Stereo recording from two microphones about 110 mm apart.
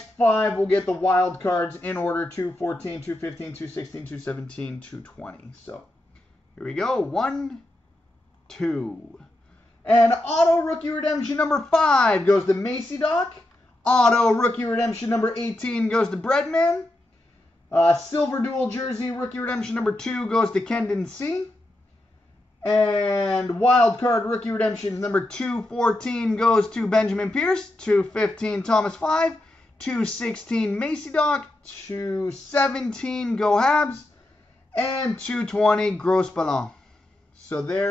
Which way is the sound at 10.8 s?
30° left (ahead or behind).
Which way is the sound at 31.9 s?
25° left (ahead or behind).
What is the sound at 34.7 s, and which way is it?
Speech, 25° left (ahead or behind).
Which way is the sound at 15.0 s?
30° left (ahead or behind).